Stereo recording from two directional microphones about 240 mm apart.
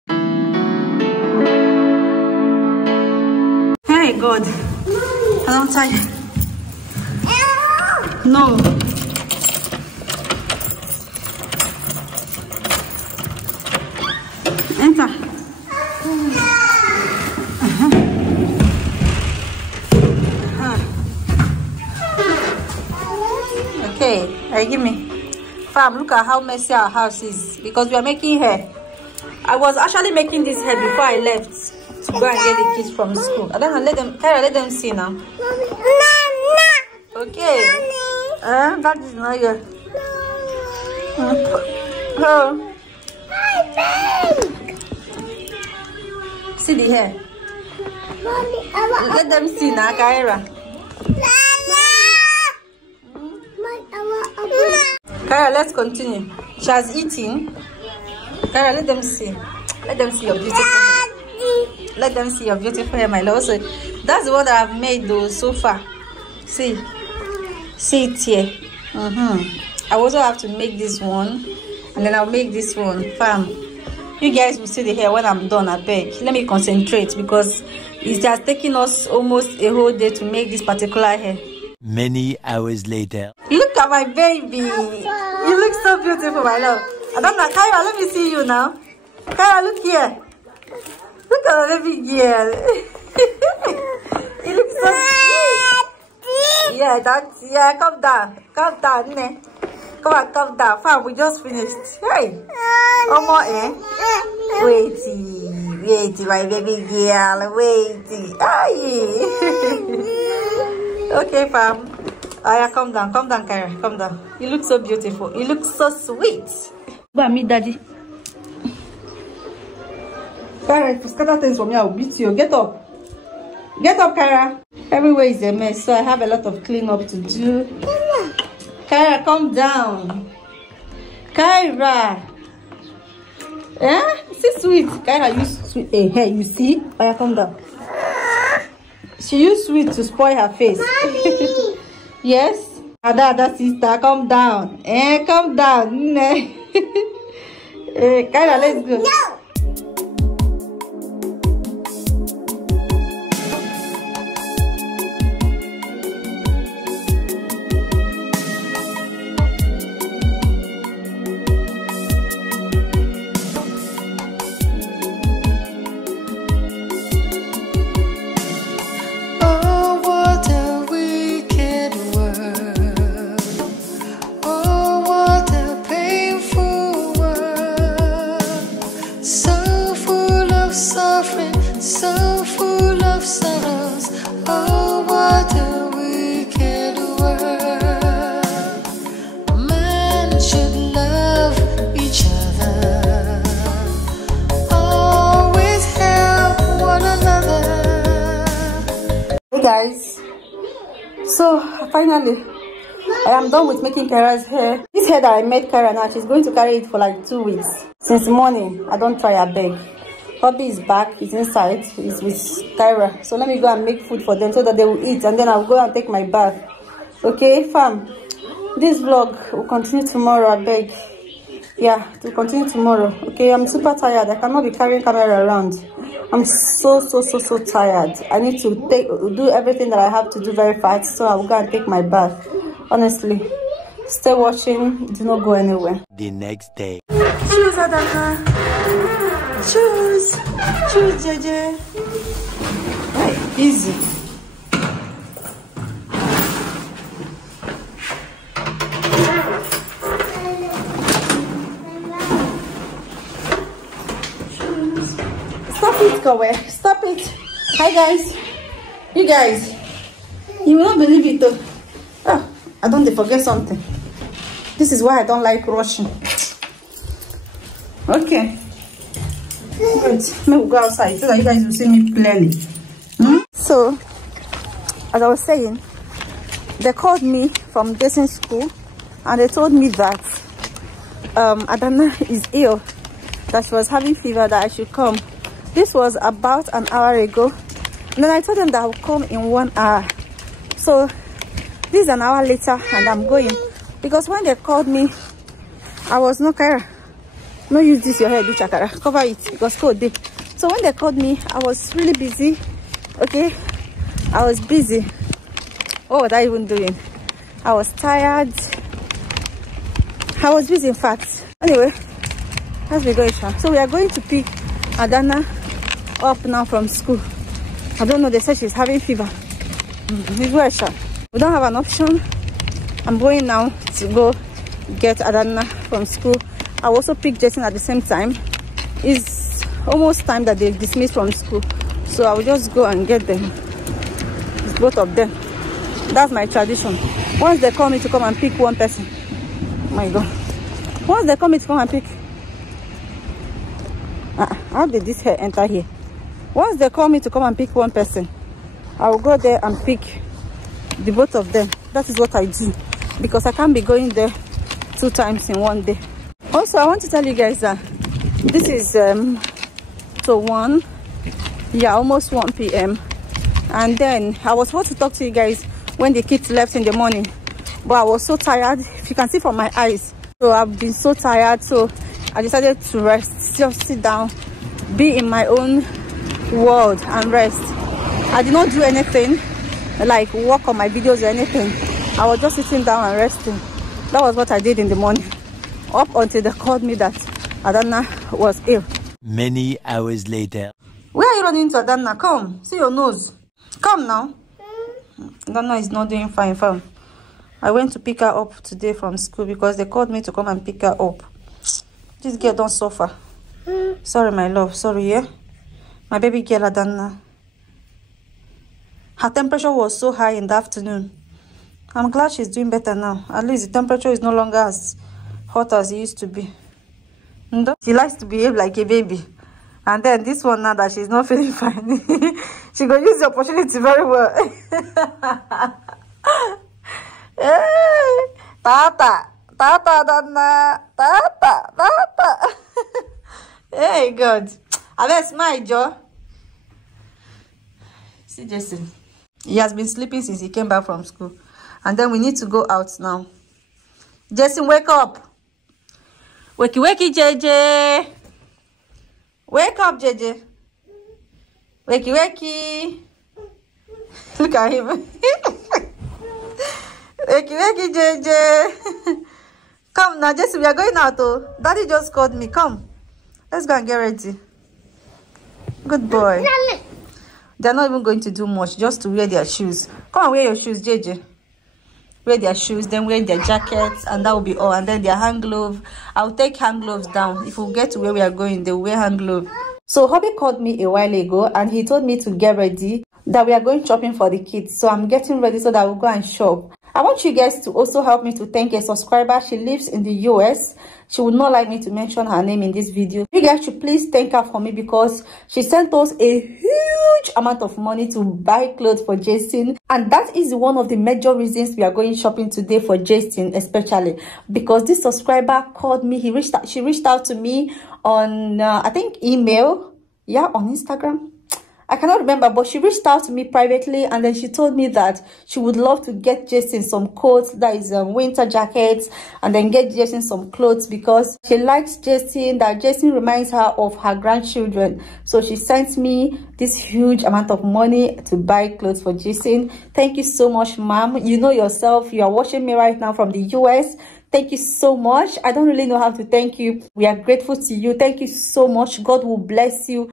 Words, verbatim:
Hey, good. Outside. No. Enter. Uh-huh. Huh. Okay, right, give me. Fam, look at how messy our house is because we are making hair. I was actually making this hair before I left to go and get the kids from school. I don't know, let them, Kara, let them see now. Okay. Uh, that is not good. Oh. See the hair. Let them see now, Kara. Kara, let's continue. She has eaten. Kara, let them see. Let them see your beautiful hair. Let them see your beautiful hair, my love. So that's the one that I've made though so far. See. See it here. Mm-hmm. I also have to make this one. And then I'll make this one. Fam. You guys will see the hair when I'm done, I beg. Let me concentrate because it has taken us almost a whole day to make this particular hair. Many hours later. Look at my baby. You look so beautiful, my love. I don't know, Kyra, let me see you now. Kyra, look here. Look at my baby girl. You look so cute. Yeah, that's, yeah, come down. Come down, ne? Come on, come down. Fam, we just finished. Hey. One more, eh? Waity. Waity, my baby girl. Waity. Aye. Okay, fam. Oh, yeah, come down. Come down, Kyra. Come down. You look so beautiful. You look so sweet. Go and meet daddy. Kyra, if you scatter things for me, I'll beat you. Get up. Get up, Kyra. Everywhere is a mess, so I have a lot of cleanup to do. Kyra, come down. Kyra. Yeah? See, sweet. Kyra, use sweet. Hey, hey, you see? Oh, yeah, come down. She used sweet to spoil her face. Yes? Ada, Ada, sister, come down. Eh, come down. eh, Kyra, let's go. No. So full of sorrows, oh what a wicked world. Man should love each other, always help one another. Hey guys, so finally I am done with making Kyra's hair. This hair that I made Kyra now, she's going to carry it for like two weeks. Since morning, I don't try, I beg. Bobby is back, he's inside, he's with Kyra. So let me go and make food for them so that they will eat, and then I'll go and take my bath. Okay, fam? This vlog will continue tomorrow, I beg. Yeah, to continue tomorrow. Okay, I'm super tired. I cannot be carrying camera around. I'm so, so, so, so tired. I need to take do everything that I have to do very fast, so I'll go and take my bath. Honestly, stay watching, do not go anywhere. The next day. Choose, Adaka. Choose. Choose, J J. Right, easy. Stop it, Kowe. Stop it. Hi, guys. You guys. You will not believe it, though. Oh, I don't forget something. This is why I don't like rushing. Okay. Wait, let me go outside so that you guys will see me clearly. Hmm? So, as I was saying, they called me from Jason school and they told me that um, Adana is ill, that she was having fever, that I should come. This was about an hour ago. And then I told them that I would come in one hour. So this is an hour later and I'm going. Because when they called me, I was not care. No use this your hair, do chakara. Cover it because cold day. So when they called me, I was really busy. Okay, I was busy. What was I even doing? I was tired. I was busy, in fact. Anyway, let's be going. So we are going to pick Adana up now from school. I don't know, they said she's having fever. Mm-hmm. We don't have an option. I'm going now to go get Adana from school. I also pick Jason at the same time. It's almost time that they dismiss from school, so I will just go and get them. It's both of them. That's my tradition. Once they call me to come and pick one person, oh my God. Once they call me to come and pick, uh, how did this hair enter here? Once they call me to come and pick one person, I will go there and pick the both of them. That is what I do, because I can't be going there two times in one day. Also, I want to tell you guys that this is um so one, yeah, almost one P M and then I was supposed to talk to you guys when the kids left in the morning, but I was so tired. If you can see from my eyes, so I've been so tired, so I decided to rest, just sit down, be in my own world and rest. I did not do anything like work on my videos or anything. I was just sitting down and resting. That was what I did in the morning, up until they called me that Adana was ill. Many hours later. Where are you running to, Adana? Come, see your nose. Come now. Adana is not doing fine, fam. I went to pick her up today from school because they called me to come and pick her up. This girl don't suffer. Sorry, my love. Sorry, yeah? My baby girl, Adana. Her temperature was so high in the afternoon. I'm glad she's doing better now. At least the temperature is no longer as hot as it used to be. She likes to behave like a baby. And then this one, now that she's not feeling fine, she gonna use the opportunity very well. Tata, Tata, Dana, Tata, Tata. Hey, God. I bet my jaw. See, Jason. He has been sleeping since he came back from school. And then we need to go out now. Jason, wake up. Wakey, wakey, J J. Wake up, J J. Wakey, wakey. Look at him. Wakey, wakey, J J. Come now, Jason, we are going out, oh. Daddy just called me. Come. Let's go and get ready. Good boy. They're not even going to do much, just to wear their shoes. Come and wear your shoes, J J. Wear their shoes, then wear their jackets, and that will be all. And then their hand glove. I'll take hand gloves down. If we get to where we are going, they'll wear hand gloves. So hubby called me a while ago and he told me to get ready, that we are going shopping for the kids. So I'm getting ready so that we'll go and shop. I want you guys to also help me to thank a subscriber. She lives in the U S. She would not like me to mention her name in this video. You guys should please thank her for me because she sent us a huge amount of money to buy clothes for Jason. And that is one of the major reasons we are going shopping today for Jason, especially because this subscriber called me. He reached out, she reached out to me on, uh, I think, email. Yeah, on Instagram. I cannot remember, but she reached out to me privately and then she told me that she would love to get Jason some coats, that is um, winter jackets, and then get Jason some clothes because she likes Jason, that Jason reminds her of her grandchildren. So she sent me this huge amount of money to buy clothes for Jason. Thank you so much, ma'am. You know yourself, you are watching me right now from the U S. Thank you so much. I don't really know how to thank you. We are grateful to you. Thank you so much. God will bless you.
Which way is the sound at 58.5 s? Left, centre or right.
Centre.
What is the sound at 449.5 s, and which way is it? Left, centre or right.
Speech, centre.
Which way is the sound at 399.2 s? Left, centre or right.
Centre.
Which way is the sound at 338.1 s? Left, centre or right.
Centre.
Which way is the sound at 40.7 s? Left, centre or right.
Centre.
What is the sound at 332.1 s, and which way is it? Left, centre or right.
Speech, centre.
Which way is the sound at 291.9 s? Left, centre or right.
Centre.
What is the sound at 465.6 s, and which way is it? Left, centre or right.
A child's voice, centre.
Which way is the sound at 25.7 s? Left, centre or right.
Centre.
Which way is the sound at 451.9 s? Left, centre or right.
Centre.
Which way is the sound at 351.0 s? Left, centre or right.
Centre.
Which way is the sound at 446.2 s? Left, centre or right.
Centre.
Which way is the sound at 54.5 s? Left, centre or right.
Centre.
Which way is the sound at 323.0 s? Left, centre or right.
Centre.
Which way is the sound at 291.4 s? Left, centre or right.
Right.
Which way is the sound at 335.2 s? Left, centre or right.
Centre.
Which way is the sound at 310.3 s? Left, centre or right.
Centre.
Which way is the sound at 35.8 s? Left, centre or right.
Centre.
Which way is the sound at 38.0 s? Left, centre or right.
Centre.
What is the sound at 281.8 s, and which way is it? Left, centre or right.
Speech, centre.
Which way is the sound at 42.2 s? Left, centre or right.
Centre.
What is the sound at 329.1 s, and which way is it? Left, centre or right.
Speech, centre.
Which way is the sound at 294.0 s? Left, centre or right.
Centre.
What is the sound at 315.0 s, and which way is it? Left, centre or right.
Speech, centre.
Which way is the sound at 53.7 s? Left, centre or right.
Centre.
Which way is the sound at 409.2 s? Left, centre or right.
Centre.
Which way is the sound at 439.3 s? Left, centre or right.
Centre.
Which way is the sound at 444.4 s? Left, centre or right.
Centre.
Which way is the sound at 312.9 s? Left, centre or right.
Centre.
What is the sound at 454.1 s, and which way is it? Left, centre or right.
Speech, centre.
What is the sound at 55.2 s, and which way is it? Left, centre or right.
A woman's voice, centre.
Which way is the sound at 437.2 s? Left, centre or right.
Centre.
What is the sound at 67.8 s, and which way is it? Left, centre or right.
A woman's voice, centre.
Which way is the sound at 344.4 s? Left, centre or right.
Centre.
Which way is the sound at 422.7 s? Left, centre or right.
Centre.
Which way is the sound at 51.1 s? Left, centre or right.
Left.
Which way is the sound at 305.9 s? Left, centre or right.
Centre.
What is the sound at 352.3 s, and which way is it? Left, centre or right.
Speech, centre.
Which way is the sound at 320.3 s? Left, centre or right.
Centre.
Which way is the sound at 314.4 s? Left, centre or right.
Right.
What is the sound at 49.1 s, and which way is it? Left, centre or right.
A woman's voice, centre.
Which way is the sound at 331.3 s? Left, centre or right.
Right.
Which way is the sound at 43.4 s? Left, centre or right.
Centre.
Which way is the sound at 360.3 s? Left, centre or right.
Centre.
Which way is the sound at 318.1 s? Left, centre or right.
Centre.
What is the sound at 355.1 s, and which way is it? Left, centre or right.
Speech, centre.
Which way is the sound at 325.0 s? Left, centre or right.
Centre.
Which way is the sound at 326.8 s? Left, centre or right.
Centre.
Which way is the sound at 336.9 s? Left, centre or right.
Right.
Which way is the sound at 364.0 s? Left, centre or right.
Centre.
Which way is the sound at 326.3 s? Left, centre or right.
Right.